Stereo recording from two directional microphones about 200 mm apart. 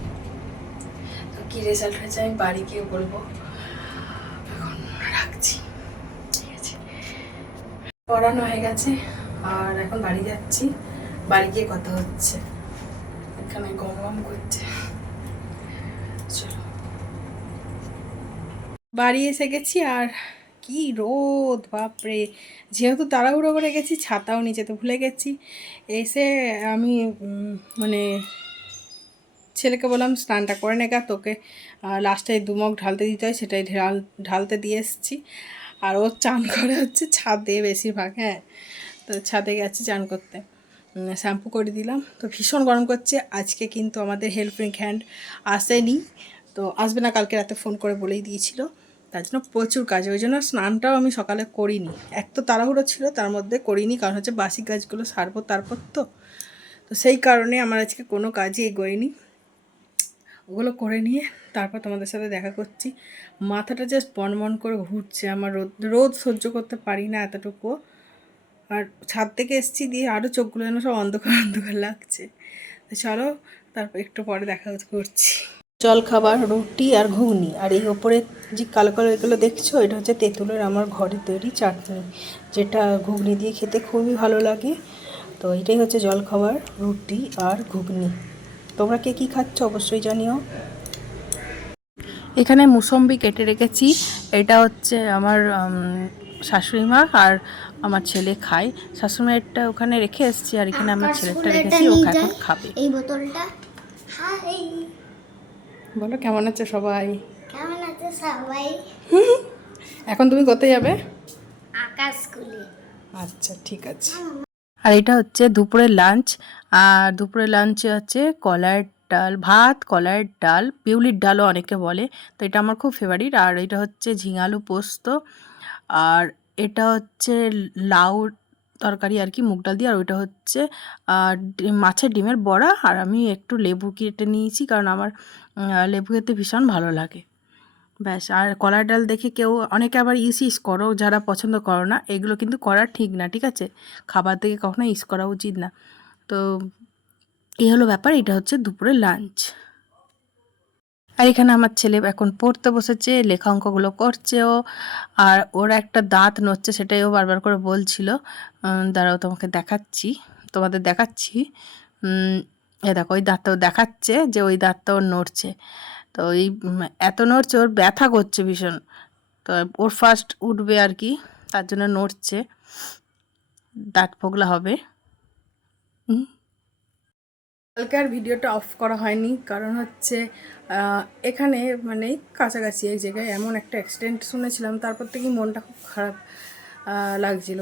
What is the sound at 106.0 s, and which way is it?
A woman's voice, 5° right (ahead or behind).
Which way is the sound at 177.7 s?
5° right (ahead or behind).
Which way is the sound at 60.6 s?
10° right (ahead or behind).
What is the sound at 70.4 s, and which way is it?
Speech, 5° right (ahead or behind).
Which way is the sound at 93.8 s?
25° left (ahead or behind).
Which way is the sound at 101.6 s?
70° right (ahead or behind).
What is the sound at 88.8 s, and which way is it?
A woman's voice, 5° right (ahead or behind).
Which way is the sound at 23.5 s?
5° left (ahead or behind).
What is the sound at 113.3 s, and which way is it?
A woman's voice, 5° right (ahead or behind).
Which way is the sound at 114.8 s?
25° left (ahead or behind).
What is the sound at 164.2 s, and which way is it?
A woman's voice, 20° left (ahead or behind).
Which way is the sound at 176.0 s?
20° left (ahead or behind).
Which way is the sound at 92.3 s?
20° left (ahead or behind).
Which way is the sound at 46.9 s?
10° right (ahead or behind).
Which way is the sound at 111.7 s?
5° right (ahead or behind).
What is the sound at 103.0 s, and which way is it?
A woman's voice, 10° right (ahead or behind).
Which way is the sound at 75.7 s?
Centre (ahead or behind).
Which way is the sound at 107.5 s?
5° right (ahead or behind).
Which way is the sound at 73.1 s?
10° right (ahead or behind).